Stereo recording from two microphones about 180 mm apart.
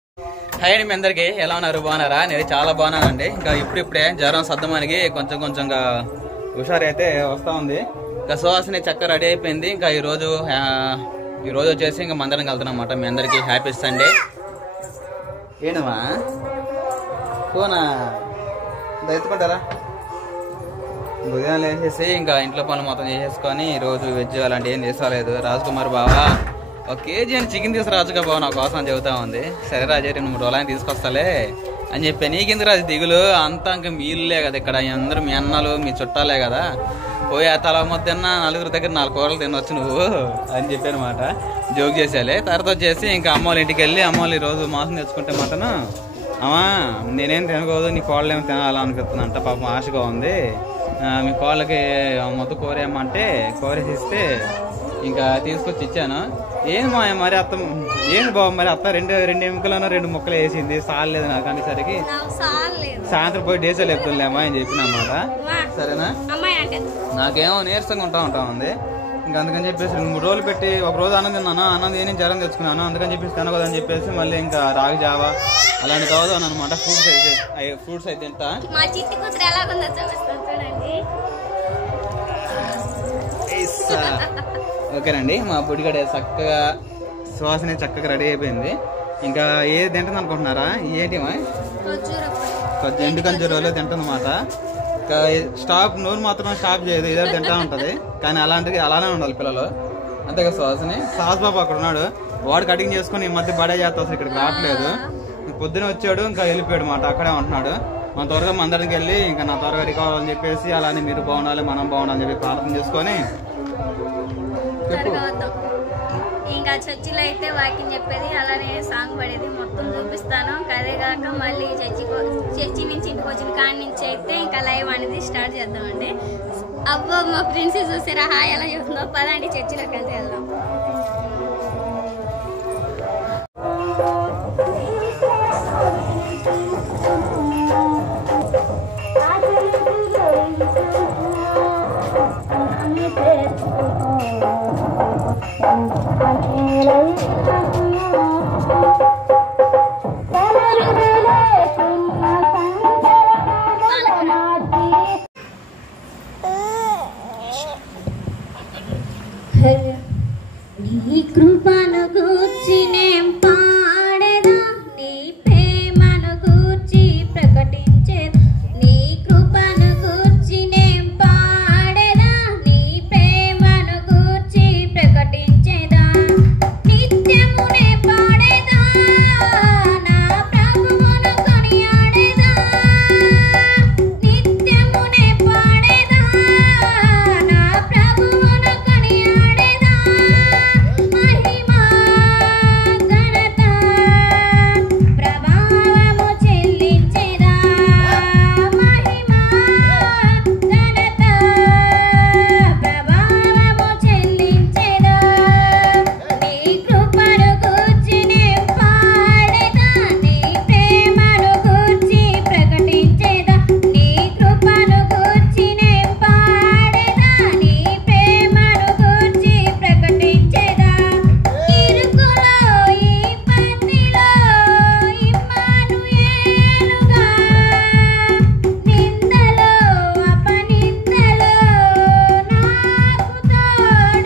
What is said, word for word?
Hi అండి, మీ అందరికీ ఎలా ఉన్నారు? బాగున్నారా? నేను చాలా బాగున్నానండి. ఇంకా ఇప్పుడిప్పుడే జ్వరం సర్దమానికి కొంచెం కొంచెంగా హుషారు అయితే వస్తూ ఉంది. ఇంకా సువాసన చక్క రెడీ అయిపోయింది. ఇంకా ఈరోజు ఈరోజు వచ్చేసి ఇంకా మందరం వెళ్తున్నాం అన్నమాట. మీ అందరికీ హ్యాపీ సండే. ఏంటమ్మా ఫోనా ఎత్తుకుంటారా? ఉదయం వేసేసి ఇంకా ఇంట్లో పనులు మొత్తం చేసేసుకొని ఈరోజు వెజ్ అలాంటి ఏం చేసుకోలేదు. రాజకుమార్ బావా ఒక కేజీ అని చికెన్ తీసుకురాజుగా బావ నా కోసం చెబుతా ఉంది. సరే రాజే రెండు మూడు రోజులు తీసుకొస్తాలే అని చెప్పి, నీకెందుకు రాజు దిగులు, అంతా ఇంకా మీరులే కదా ఇక్కడ, అందరూ మీ అన్నలు మీ చుట్టాలే కదా, పోయి ఆ తల మొత్తం నలుగురి దగ్గర నాలుగు కూరలు తినవచ్చు నువ్వు అని చెప్పి అనమాట. జోక్ చేసేయాలి. తర్వాత వచ్చేసి ఇంకా అమ్మ వాళ్ళ ఇంటికి వెళ్ళి అమ్మ వాళ్ళు ఈరోజు మాసం తెచ్చుకుంటే మటను, అమ్మా నేనేం తినకూడదు, నీ కోళ్ళు ఏమి తినాలనిపిస్తుందంట, పాపం ఆశగా ఉంది, మీ కోళ్ళకి మొత్తం కోరేమంటే కోరేసిస్తే ఇంకా తీసుకొచ్చి ఇచ్చాను. ఏంది మా మరి అత్త, ఏంది బాబు మరి అత్త రెండు రెండు ఎముకలను రెండు ముక్కలు వేసింది, సాల్ లేదు నాకు అనేసరికి సాయంత్రం పోయి డేసే లేపుతుందేమా అని చెప్పిన అన్నమాట. సరేనా, నాకేమో నీరసంగా ఉంటా ఉంటా ఉంది. ఇంకా అందుకని చెప్పేసి రెండు మూడు రోజులు పెట్టి ఒక రోజు అన్నం తిన్నాను, అన్నం తిని జ్వరం తెచ్చుకున్నాను, అందుకని చెప్పేసి తినకూడదని చెప్పేసి మళ్ళీ ఇంకా రాగి జావా అలాంటి తాగుదాను అనమాట. ఫ్రూట్స్ అయితే ఫ్రూట్స్ అయితే తింటా. ఓకేనండి, మా బుడిగడ చక్కగా సువాసన చక్కగా రెడీ అయిపోయింది. ఇంకా ఏది తింటుంది అనుకుంటున్నారా? ఏంటి ఎండు ఖర్జూరాలు తింటుందన్నమాట. ఇంకా స్టాప్ నూనె మాత్రం స్టాప్ చేయదు, ఇదే తింటా ఉంటది. కానీ అలాంటిది అలానే ఉండాలి పిల్లలు, అంతేగా. సువాసని సాస్ బాబు అక్కడ ఉన్నాడు, వాడు కటింగ్ చేసుకుని ఈ మధ్య బడే చేస్తా అసలు ఇక్కడికి రావట్లేదు. పొద్దున వచ్చాడు ఇంకా వెళ్ళిపోయాడు మాట, అక్కడే ఉంటున్నాడు. మన త్వరగా మందరికి వెళ్ళి ఇంకా నా త్వరగా రికవర్ అని చెప్పేసి, అలానే మీరు బాగుండాలి మనం బాగుండాలని చెప్పి ప్రార్థన చేసుకొని ఇంకా చర్చిలో అయితే వాకింగ్ చెప్పేది, అలానే సాంగ్ పడేది మొత్తం చూపిస్తాను. అదే కాక మళ్ళీ చర్చి చర్చి నుంచి ఇంటికి వచ్చిన కాడి నుంచి అయితే ఇంకా లైవ్ అనేది స్టార్ట్ చేద్దామండి. అబ్బో మా ఫ్రెండ్స్ చూసారా హాయ్ ఎలా చెప్తుందో, పదండి చర్చిలోకి వెళ్తే వెళ్దాం. నీ కృపను గూర్చి నేను పాడేదా, నీ ప్రేమను గూర్చి ప్రకటించేదా, నీ కృపను గూర్చి నేను పాడేదా, నీ ప్రేమను గూర్చి ప్రకటించేదా, నిత్యమునే పాడేదా, నా ప్రభువును కొనియాడేదా, నిత్యమునే పాడేదా, నా ప్రభువును కొనియాడేదా, మహిమా ఘనత ప్రభావము చెల్లించేదా, మహిమా ఘనత ప్రభావము చెల్లించేదా, నీ కృపను గూర్చి నేను పాడేదా, నీ ప్రేమను గూర్చి ప్రకటించేదా, నీ కృపను గూర్చి నేను పాడేదా, నీ ప్రేమను గూర్చి ప్రకటించేదా, ఇరుకులో ఈ పందిలో ఇమ్మానుయేలుగా, నిందలో అపనిందలో నాకు తోడుగా,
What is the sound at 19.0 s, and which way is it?
Speech, 20° right (ahead or behind).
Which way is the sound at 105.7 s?
15° left (ahead or behind).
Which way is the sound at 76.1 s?
15° left (ahead or behind).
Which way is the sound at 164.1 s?
70° left (ahead or behind).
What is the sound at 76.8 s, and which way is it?
Speech, 25° right (ahead or behind).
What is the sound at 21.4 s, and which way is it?
A man's voice, 15° right (ahead or behind).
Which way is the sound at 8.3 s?
Centre (ahead or behind).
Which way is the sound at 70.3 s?
15° left (ahead or behind).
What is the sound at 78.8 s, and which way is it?
A woman's voice, 15° right (ahead or behind).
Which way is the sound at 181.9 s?
50° left (ahead or behind).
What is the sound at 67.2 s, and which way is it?
Speech, 20° left (ahead or behind).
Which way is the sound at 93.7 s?
20° left (ahead or behind).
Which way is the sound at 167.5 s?
90° left.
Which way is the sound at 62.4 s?
10° right (ahead or behind).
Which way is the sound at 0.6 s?
Centre (ahead or behind).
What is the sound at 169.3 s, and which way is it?
Music, 75° left (ahead or behind).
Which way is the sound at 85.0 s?
15° left (ahead or behind).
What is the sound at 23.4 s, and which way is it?
A man's voice, 5° right (ahead or behind).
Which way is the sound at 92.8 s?
15° left (ahead or behind).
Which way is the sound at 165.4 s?
65° left (ahead or behind).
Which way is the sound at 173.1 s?
60° left (ahead or behind).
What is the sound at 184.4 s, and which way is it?
Music, 50° left (ahead or behind).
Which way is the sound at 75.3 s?
20° right (ahead or behind).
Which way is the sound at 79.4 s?
Centre (ahead or behind).